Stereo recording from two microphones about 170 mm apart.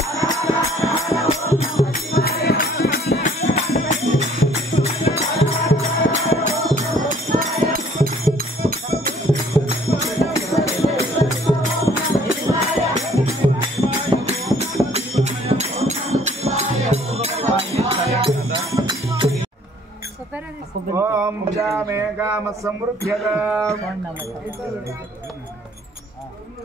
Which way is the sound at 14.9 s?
40° right (ahead or behind).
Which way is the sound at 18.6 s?
20° right (ahead or behind).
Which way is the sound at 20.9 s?
15° right (ahead or behind).